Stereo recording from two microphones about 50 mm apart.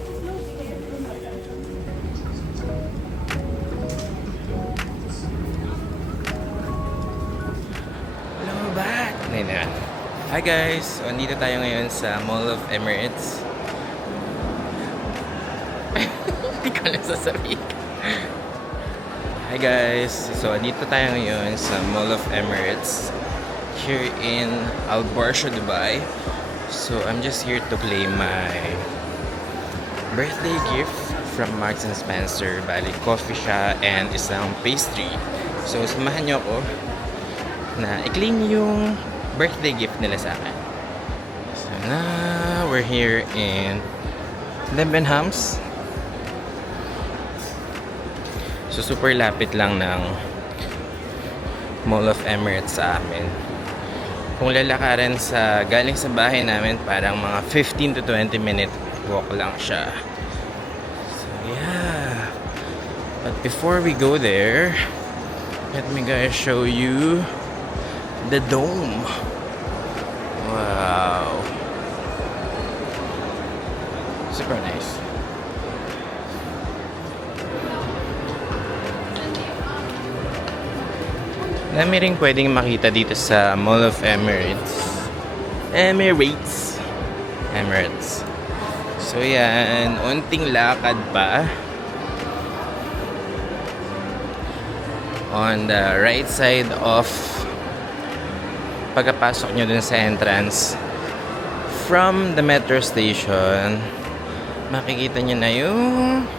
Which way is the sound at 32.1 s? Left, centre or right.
Centre.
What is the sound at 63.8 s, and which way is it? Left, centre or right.
Speech, centre.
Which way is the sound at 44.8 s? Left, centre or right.
Centre.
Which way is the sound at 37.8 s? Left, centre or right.
Centre.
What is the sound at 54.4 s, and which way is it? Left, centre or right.
Speech, centre.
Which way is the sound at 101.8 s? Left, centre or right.
Centre.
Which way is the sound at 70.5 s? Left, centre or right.
Centre.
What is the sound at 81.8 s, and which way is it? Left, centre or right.
Speech, centre.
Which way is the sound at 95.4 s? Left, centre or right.
Centre.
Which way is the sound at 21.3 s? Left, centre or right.
Centre.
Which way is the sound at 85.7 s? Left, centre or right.
Centre.